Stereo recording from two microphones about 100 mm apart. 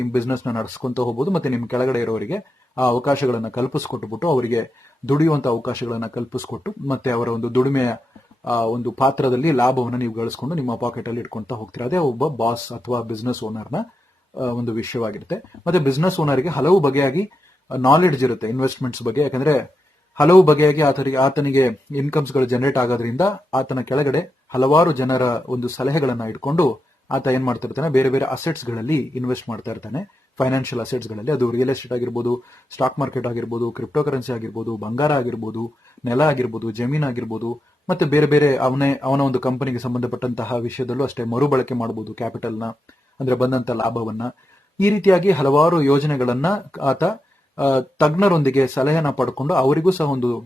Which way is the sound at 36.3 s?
25° left (ahead or behind).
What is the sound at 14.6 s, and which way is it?
Speech, 25° left (ahead or behind).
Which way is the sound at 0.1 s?
25° left (ahead or behind).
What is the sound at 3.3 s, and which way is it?
Speech, 25° left (ahead or behind).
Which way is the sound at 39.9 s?
15° left (ahead or behind).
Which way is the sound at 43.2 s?
30° left (ahead or behind).